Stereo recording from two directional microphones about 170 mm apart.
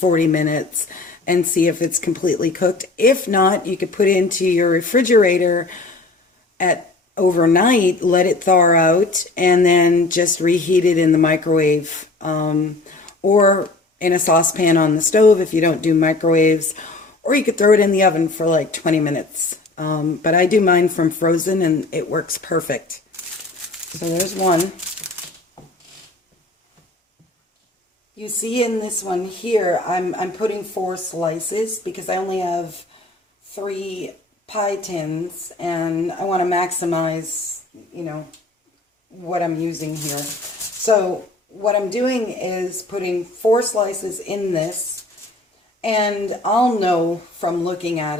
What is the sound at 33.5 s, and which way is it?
A woman's voice, 35° left (ahead or behind).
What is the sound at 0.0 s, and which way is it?
Speech, 45° left (ahead or behind).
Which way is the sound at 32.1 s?
35° left (ahead or behind).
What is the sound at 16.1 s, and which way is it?
Speech, 45° left (ahead or behind).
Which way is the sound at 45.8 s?
35° left (ahead or behind).